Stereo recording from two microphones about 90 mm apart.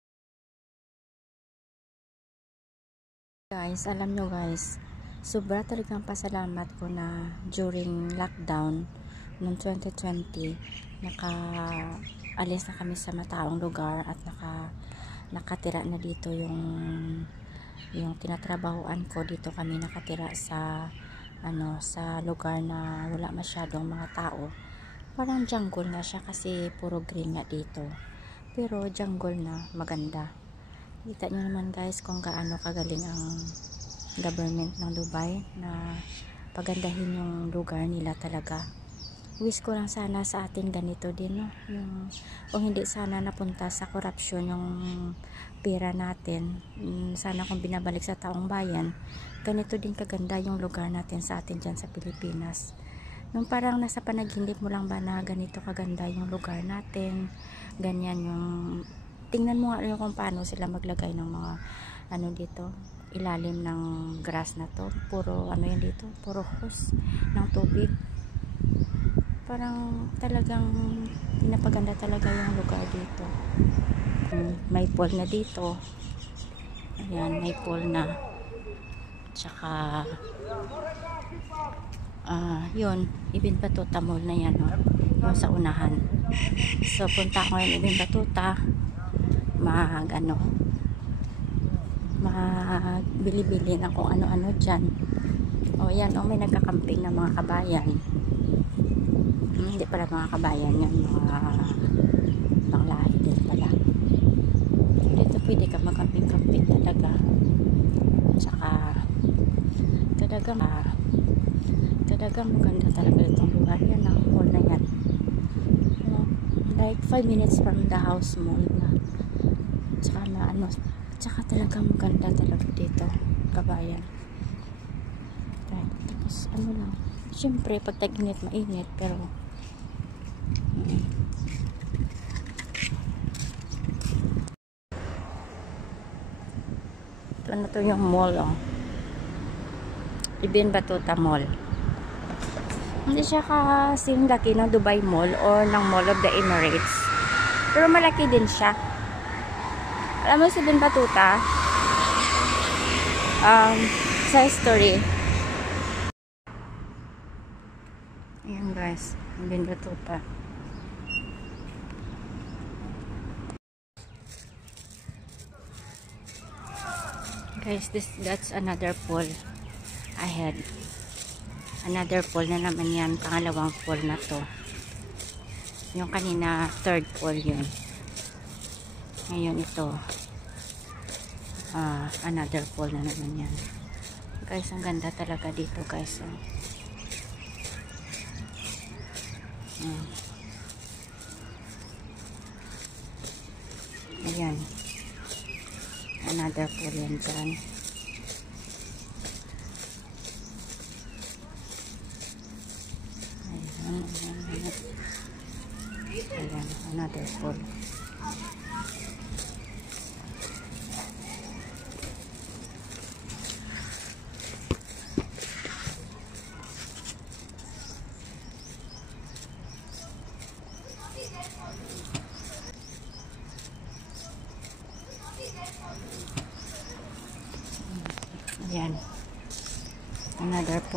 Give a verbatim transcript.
Guys, alam nyo guys, sobra talagang pasalamat ko na during lockdown noong twenty twenty, naka-alis na kami sa mataong lugar at naka, nakatira na dito yung yung tinatrabahoan ko. Dito kami nakatira sa ano sa lugar na wala masyadong mga tao. Parang jungle na siya kasi puro green nga dito. Pero jungle na, maganda. Kita nyo naman guys kung gaano kagaling ang government ng Dubai na pagandahin yung lugar nila talaga. Wish ko lang sana sa atin ganito din, no? Yung, kung hindi sana napunta sa corruption yung pera natin, sana kung binabalik sa taong bayan, ganito din kaganda yung lugar natin sa atin dyan sa Pilipinas. Nung parang nasa panaginip mo lang ba na ganito kaganda yung lugar natin, ganyan yung tingnan mo nga rin kung paano sila maglagay ng mga ano dito, ilalim ng grass na to, puro ano yan dito, puro hose ng tubig. Parang talagang pinapaganda talaga yung lugar dito. May pool na dito, ayan, may pool na, tsaka uh, yun, Ibn Battuta Mall na yan, no? Yung sa unahan. So punta ko yung Ibn Battuta, mag ano magbili-bili ng kung ano-ano dyan. O yan, o may nagkakamping ng mga kabayan. Hmm, hindi pala mga kabayan yan, mga ibang lahi din pala. Dito pwede ka magkamping-kamping talaga. Tsaka talaga uh, talaga maganda talaga itong lugar yan, ang mall na yan. uh, like five minutes from the house mall na. Tsaka na ano, tsaka talaga maganda talaga dito, kabayan. Right. Tapos ano lang, syempre pag tag-init mainit, pero hmm. ito na to yung mall, oh. Ibn Battuta Mall. Hindi siya kasing laki ng Dubai Mall or ng Mall of the Emirates, pero malaki din siya. Alam mo si Ibn Battuta, um, sa history. Ayan guys, Ibn Battuta. Guys, this that's another pool ahead. Another pool na naman yan, pangalawang pool na to. Yung kanina, third pool yun. Ngayon ito, uh, another pool na naman yan. Guys, ang ganda talaga dito guys. Oh. Hmm. Ayan. Another pool yan dyan. Ayan, ayan, ayan. Ayan, another pool. Ayan, another pool.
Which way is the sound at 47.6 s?
35° left (ahead or behind).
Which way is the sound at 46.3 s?
35° left (ahead or behind).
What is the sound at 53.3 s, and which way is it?
A woman's voice, 35° left (ahead or behind).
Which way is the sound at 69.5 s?
35° left (ahead or behind).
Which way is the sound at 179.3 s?
15° left (ahead or behind).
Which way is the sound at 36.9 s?
30° left (ahead or behind).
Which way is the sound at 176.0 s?
5° left (ahead or behind).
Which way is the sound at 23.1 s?
45° left (ahead or behind).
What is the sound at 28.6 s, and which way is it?
A woman's voice, 35° left (ahead or behind).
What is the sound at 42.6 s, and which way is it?
A woman's voice, 35° left (ahead or behind).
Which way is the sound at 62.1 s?
25° left (ahead or behind).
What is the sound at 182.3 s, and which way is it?
Speech, centre (ahead or behind).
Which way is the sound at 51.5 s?
35° left (ahead or behind).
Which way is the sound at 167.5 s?
5° left (ahead or behind).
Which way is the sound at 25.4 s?
60° left (ahead or behind).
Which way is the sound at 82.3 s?
5° right (ahead or behind).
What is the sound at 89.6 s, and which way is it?
Speech, 20° left (ahead or behind).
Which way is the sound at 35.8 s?
60° left (ahead or behind).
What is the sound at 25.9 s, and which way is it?
Speech, 55° left (ahead or behind).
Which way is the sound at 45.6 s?
30° left (ahead or behind).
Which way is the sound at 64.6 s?
35° left (ahead or behind).